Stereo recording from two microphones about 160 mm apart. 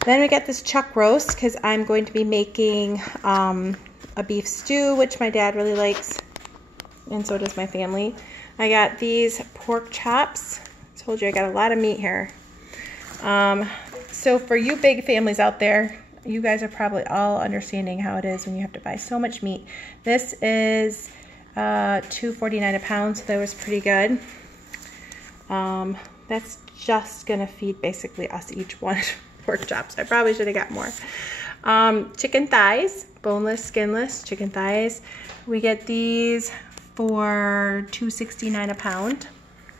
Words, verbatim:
Then we got this chuck roast because I'm going to be making um, a beef stew, which my dad really likes, and so does my family. I got these pork chops. I told you I got a lot of meat here. Um, so for you big families out there, you guys are probably all understanding how it is when you have to buy so much meat. This is uh, two forty-nine a pound, so that was pretty good. Um, that's just gonna feed basically us each one pork chops. I probably should have got more. Um, chicken thighs, boneless, skinless chicken thighs. We get these for two sixty-nine a pound.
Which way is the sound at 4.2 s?
20° left (ahead or behind).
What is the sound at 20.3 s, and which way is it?
Speech, 10° right (ahead or behind).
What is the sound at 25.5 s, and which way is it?
A woman's voice, 5° left (ahead or behind).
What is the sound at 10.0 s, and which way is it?
Speech, 15° left (ahead or behind).